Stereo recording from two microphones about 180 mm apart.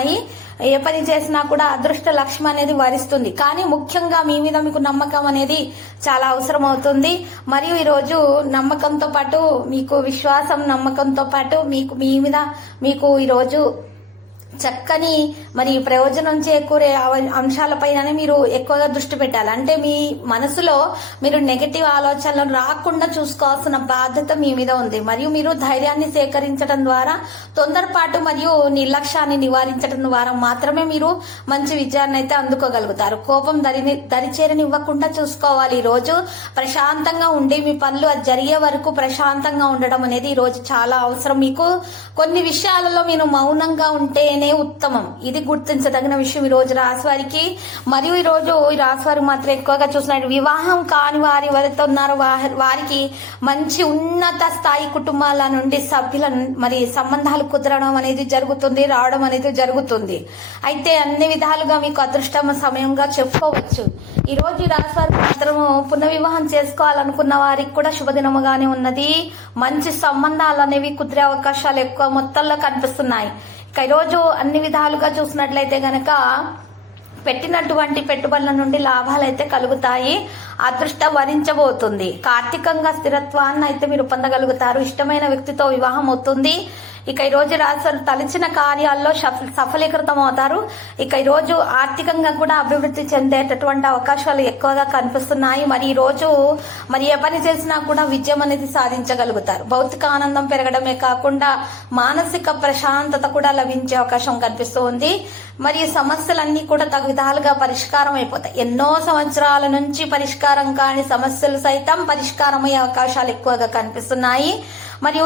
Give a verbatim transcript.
ఏ పని చేసినా కూడా అదృష్ట లక్ష్మి అనేది వరిస్తుంది. కానీ ముఖ్యంగా మీ మీద మీకు నమ్మకం అనేది చాలా అవసరం అవుతుంది. మరియు ఈ రోజు నమ్మకంతో పాటు మీకు విశ్వాసం, నమ్మకంతో పాటు మీకు మీ మీద మీకు ఈ రోజు చక్కని మరి ప్రయోజనం చేకూరే అంశాలపైననే మీరు ఎక్కువగా దృష్టి పెట్టాలి. అంటే మీ మనసులో మీరు నెగటివ్ ఆలోచనలు రాకుండా చూసుకోవాల్సిన బాధ్యత మీ మీద ఉంది. మరియు మీరు ధైర్యాన్ని సేకరించడం ద్వారా, తొందరపాటు మరియు నిర్లక్ష్యాన్ని నివారించడం ద్వారా మాత్రమే మీరు మంచి విజయాన్ని అయితే అందుకోగలుగుతారు. కోపం దరిని దరిచేరనివ్వకుండా చూసుకోవాలి. ఈ రోజు ప్రశాంతంగా ఉండి మీ పనులు అది జరిగే వరకు ప్రశాంతంగా ఉండడం అనేది ఈ రోజు చాలా అవసరం. మీకు కొన్ని విషయాలలో మీరు మౌనంగా ఉంటేనే ఉత్తమం. ఇది గుర్తించదగిన విషయం ఈ రోజు రాశి వారికి. మరియు ఈ రోజు ఈ రాశి వారు మాత్రం ఎక్కువగా చూసినట్టు వివాహం కాని వారు ఎవరైతే ఉన్నారో వారికి మంచి ఉన్నత స్థాయి కుటుంబాల నుండి సభ్యుల మరి సంబంధాలు కుదరడం అనేది జరుగుతుంది, రావడం అనేది జరుగుతుంది. అయితే అన్ని విధాలుగా మీకు అదృష్టం సమయంగా చెప్పుకోవచ్చు. ఈ రోజు ఈ రాశి వారికి మాత్రము పునర్వివాహం చేసుకోవాలనుకున్న వారికి కూడా శుభదినముగానే ఉన్నది. మంచి సంబంధాలు అనేవి కుదిరే అవకాశాలు ఎక్కువ మొత్తంలో కనిపిస్తున్నాయి. ఇక ఈరోజు అన్ని విధాలుగా చూసినట్లయితే గనక పెట్టినటువంటి పెట్టుబడుల నుండి లాభాలు అయితే కలుగుతాయి. అదృష్టం వరించబోతుంది. ఆర్థికంగా స్థిరత్వాన్ని అయితే మీరు పొందగలుగుతారు. ఇష్టమైన వ్యక్తితో వివాహం అవుతుంది. ఇక ఈ రోజు రాశి తలచిన కార్యాల్లో సఫలీకృతం అవుతారు. ఇక ఈ రోజు ఆర్థికంగా కూడా అభివృద్ధి చెందేటటువంటి అవకాశాలు ఎక్కువగా కనిపిస్తున్నాయి. మరి ఈ రోజు మరి ఏ పని చేసినా కూడా విజయం అనేది సాధించగలుగుతారు. భౌతిక ఆనందం పెరగడమే కాకుండా మానసిక ప్రశాంతత కూడా లభించే అవకాశం కనిపిస్తుంది. మరి సమస్యలన్నీ కూడా తగు విధాలుగా పరిష్కారం అయిపోతాయి. ఎన్నో సంవత్సరాల నుంచి పరిష్కారం కాని సమస్యలు సైతం పరిష్కారమయ్యే అవకాశాలు ఎక్కువగా కనిపిస్తున్నాయి. మరియు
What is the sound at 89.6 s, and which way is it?
A woman's voice, 15° left (ahead or behind).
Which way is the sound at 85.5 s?
Centre (ahead or behind).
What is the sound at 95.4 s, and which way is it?
A woman's voice, 15° left (ahead or behind).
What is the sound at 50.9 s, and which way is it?
A woman's voice, 15° left (ahead or behind).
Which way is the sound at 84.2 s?
5° left (ahead or behind).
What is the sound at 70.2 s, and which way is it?
A woman's voice, 5° left (ahead or behind).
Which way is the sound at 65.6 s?
20° left (ahead or behind).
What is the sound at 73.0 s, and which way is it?
A woman's voice, 10° left (ahead or behind).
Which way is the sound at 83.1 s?
15° left (ahead or behind).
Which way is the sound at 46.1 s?
25° left (ahead or behind).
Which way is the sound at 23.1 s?
30° left (ahead or behind).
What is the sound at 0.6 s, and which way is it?
A woman's voice, 15° left (ahead or behind).